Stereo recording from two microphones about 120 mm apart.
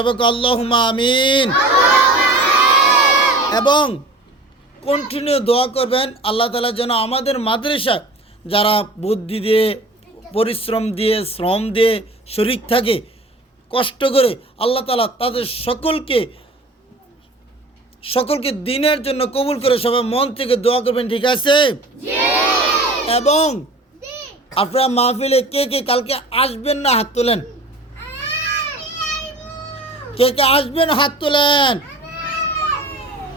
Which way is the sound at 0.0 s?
45° left (ahead or behind).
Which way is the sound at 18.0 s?
50° left (ahead or behind).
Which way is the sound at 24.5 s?
55° left (ahead or behind).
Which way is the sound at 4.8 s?
55° left (ahead or behind).